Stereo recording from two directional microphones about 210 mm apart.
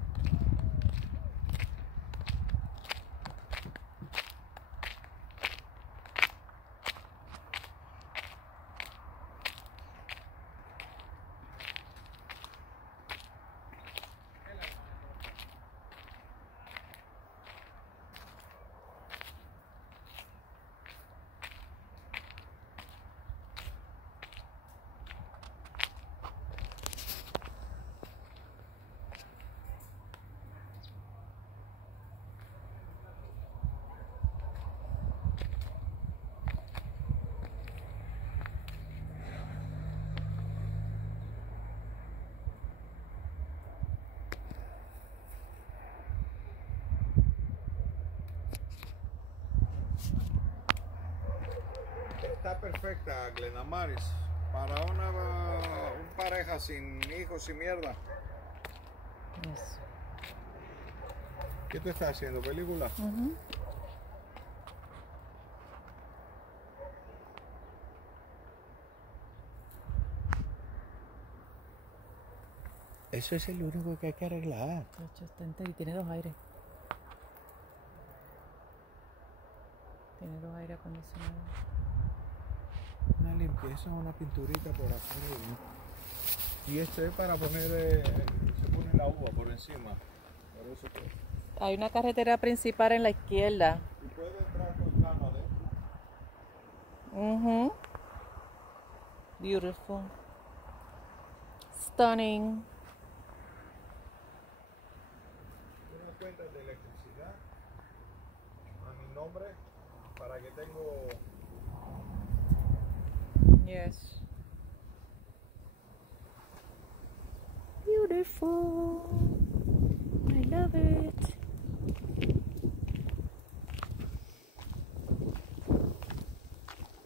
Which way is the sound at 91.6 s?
5° right (ahead or behind).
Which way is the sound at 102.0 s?
Centre (ahead or behind).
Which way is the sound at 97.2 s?
5° left (ahead or behind).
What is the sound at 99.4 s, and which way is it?
Speech, 5° left (ahead or behind).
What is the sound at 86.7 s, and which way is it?
Speech, 60° right (ahead or behind).